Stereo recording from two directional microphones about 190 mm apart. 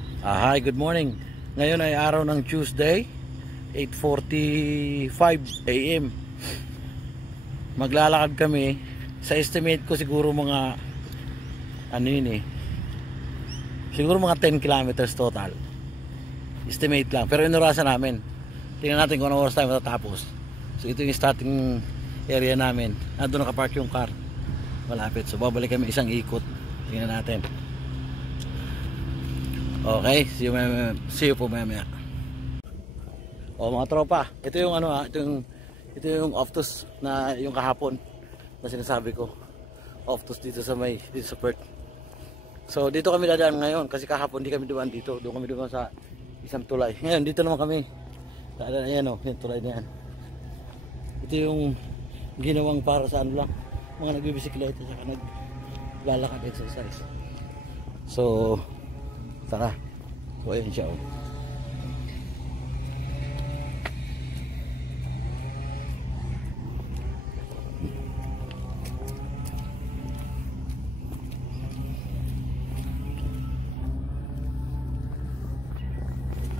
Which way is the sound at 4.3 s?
10° left (ahead or behind).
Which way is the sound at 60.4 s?
25° right (ahead or behind).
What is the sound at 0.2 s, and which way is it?
Speech, centre (ahead or behind).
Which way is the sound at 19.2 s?
5° left (ahead or behind).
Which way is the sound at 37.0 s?
5° right (ahead or behind).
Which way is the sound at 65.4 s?
50° left (ahead or behind).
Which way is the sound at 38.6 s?
15° right (ahead or behind).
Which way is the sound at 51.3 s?
35° right (ahead or behind).